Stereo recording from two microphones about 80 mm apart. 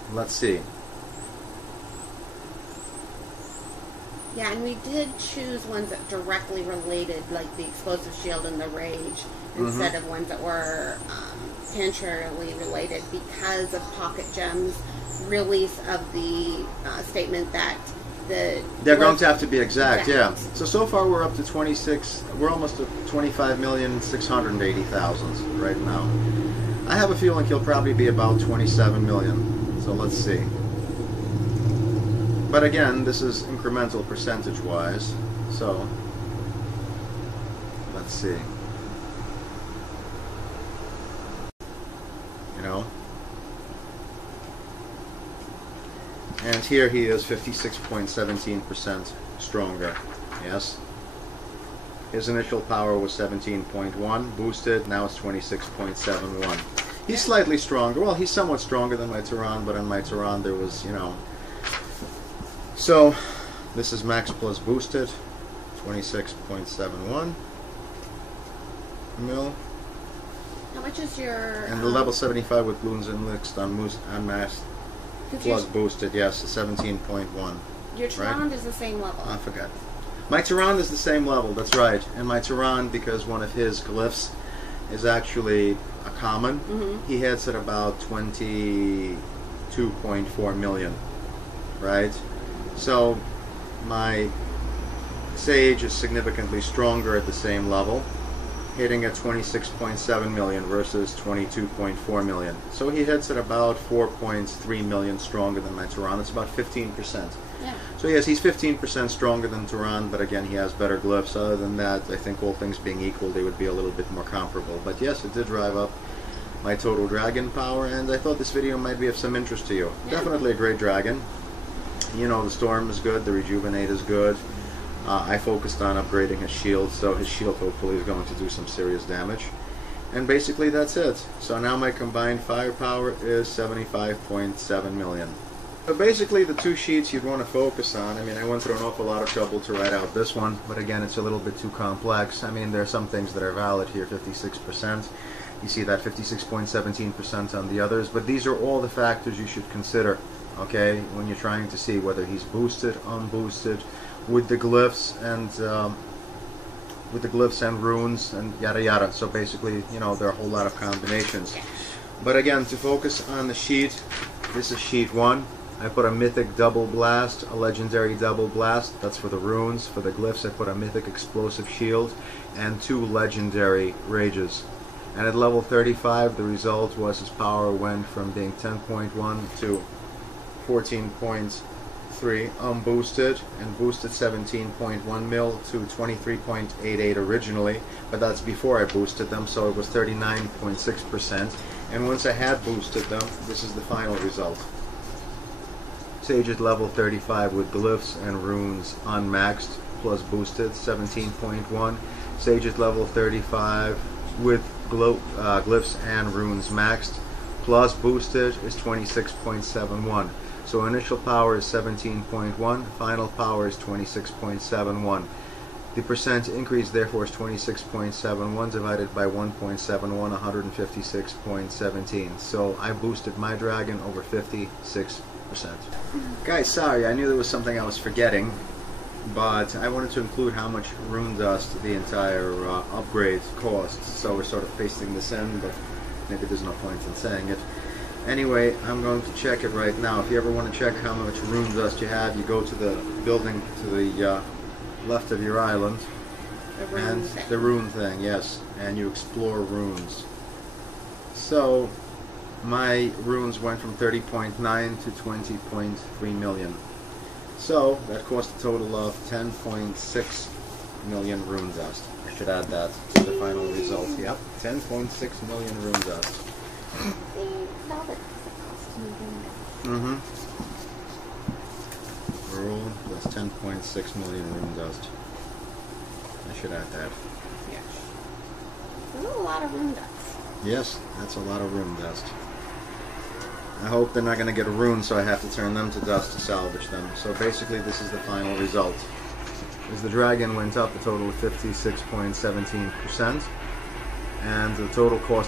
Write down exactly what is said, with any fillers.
Let's see. Yeah, and we did choose ones that directly related, like the Explosive Shield and the Rage, mm-hmm. instead of ones that were um, tangentially related because of Pocket Gem's release of the uh, statement that the... They're going to have to be exact, exact, yeah. So, so far we're up to twenty-six, we're almost at twenty-five million six hundred eighty thousand right now. I have a feeling he'll probably be about twenty-seven million, so let's see. But again, this is incremental percentage-wise, so let's see. You know? And here he is fifty-six point one seven percent stronger, yes? His initial power was seventeen point one, boosted, now it's twenty-six point seven one. He's slightly stronger. Well, he's somewhat stronger than my Tehran, but on my Tehran there was, you know... So, this is Max Plus boosted, twenty-six point seven one mil. How much is your... And the um, level seventy-five with Bloons and Licks on Unmasked Plus boosted, yes, seventeen point one. Your Tehran right? is the same level. I forgot. My Tehran is the same level, that's right. And my Tehran, because one of his glyphs is actually a common, mm-hmm. he hits at about twenty-two point four million, right? So my Sage is significantly stronger at the same level, hitting at twenty-six point seven million versus twenty-two point four million. So he hits at about four point three million stronger than my Tehran. It's about fifteen percent. Yeah. So yes, he's fifteen percent stronger than Tehran, but again, he has better glyphs. Other than that, I think all things being equal, they would be a little bit more comparable. But yes, it did drive up my total dragon power, and I thought this video might be of some interest to you. Yeah. Definitely a great dragon. You know, the Storm is good, the Rejuvenate is good. Uh, I focused on upgrading his shield, so his shield hopefully is going to do some serious damage. And basically that's it. So now my combined firepower is seventy-five point seven million. So basically the two sheets you'd want to focus on, I mean, I went through an awful lot of trouble to write out this one, but again, it's a little bit too complex. I mean, there are some things that are valid here, fifty-six percent. You see that fifty-six point one seven percent on the others, but these are all the factors you should consider, okay, when you're trying to see whether he's boosted, unboosted, with the glyphs and um, with the glyphs and runes and yada yada. So basically, you know, there are a whole lot of combinations. But again, to focus on the sheet, this is sheet one. I put a mythic double blast, a legendary double blast. That's for the runes. For the glyphs, I put a mythic explosive shield and two legendary rages. And at level thirty-five, the result was his power went from being ten point one to fourteen point three unboosted, and boosted seventeen point one mil to twenty-three point eight eight originally, but that's before I boosted them, so it was thirty-nine point six percent. And once I had boosted them, this is the final result. Sage at level thirty-five with glyphs and runes unmaxed plus boosted, seventeen point one. Sage at level thirty-five with uh, glyphs and runes maxed plus boosted is twenty-six point seven one. So initial power is seventeen point one, final power is twenty-six point seven one. The percent increase therefore is twenty-six point seven one divided by one point seven one, one hundred fifty-six point one seven. So I boosted my dragon over fifty-six percent. Guys, sorry, I knew there was something I was forgetting, but I wanted to include how much rune dust the entire uh, upgrade costs. So we're sort of pasting this in, but maybe there's no point in saying it. Anyway, I'm going to check it right now. If you ever want to check how much rune dust you have, you go to the building to the uh, left of your island, the and thing. the rune thing, yes, and you explore runes. So my runes went from thirty point nine to twenty point three million. So that cost a total of ten point six million rune dust. I should add that to the final result. Yep, ten point six million rune dust. Mm-hmm. Rule was ten point six million rune dust. I should add that. Yes. That's a lot of rune dust. Yes, that's a lot of rune dust. I hope they're not going to get a rune, so I have to turn them to dust to salvage them. So basically, this is the final result. As the dragon went up a total of fifty-six point one seven percent, and the total cost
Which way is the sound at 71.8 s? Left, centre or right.
Centre.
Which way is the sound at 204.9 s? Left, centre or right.
Centre.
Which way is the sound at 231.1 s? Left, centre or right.
Centre.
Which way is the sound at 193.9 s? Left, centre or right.
Centre.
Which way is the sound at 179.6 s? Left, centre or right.
Centre.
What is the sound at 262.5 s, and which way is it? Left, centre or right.
Speech, left.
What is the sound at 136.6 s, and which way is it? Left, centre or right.
Speech, centre.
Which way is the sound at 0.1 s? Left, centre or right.
Centre.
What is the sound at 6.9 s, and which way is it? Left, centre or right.
Speech, right.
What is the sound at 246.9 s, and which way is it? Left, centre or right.
Speech, centre.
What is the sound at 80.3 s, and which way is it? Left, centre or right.
Speech, centre.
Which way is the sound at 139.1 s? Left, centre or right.
Centre.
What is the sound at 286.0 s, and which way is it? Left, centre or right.
Speech, centre.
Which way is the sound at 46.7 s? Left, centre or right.
Centre.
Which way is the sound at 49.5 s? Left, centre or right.
Centre.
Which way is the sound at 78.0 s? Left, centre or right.
Right.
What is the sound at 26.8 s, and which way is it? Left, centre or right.
A man's voice, centre.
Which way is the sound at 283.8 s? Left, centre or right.
Centre.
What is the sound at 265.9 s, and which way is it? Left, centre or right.
Speech, left.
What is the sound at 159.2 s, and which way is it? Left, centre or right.
Speech, centre.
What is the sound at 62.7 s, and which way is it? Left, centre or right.
Speech, centre.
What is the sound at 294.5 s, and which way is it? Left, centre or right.
Speech, left.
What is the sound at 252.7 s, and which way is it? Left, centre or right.
Speech, centre.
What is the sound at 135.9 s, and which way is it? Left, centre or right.
Speech, centre.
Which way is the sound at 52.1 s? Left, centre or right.
Centre.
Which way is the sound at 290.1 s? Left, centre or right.
Left.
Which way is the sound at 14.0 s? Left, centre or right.
Right.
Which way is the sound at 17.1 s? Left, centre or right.
Right.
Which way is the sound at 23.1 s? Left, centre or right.
Centre.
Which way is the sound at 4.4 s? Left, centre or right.
Right.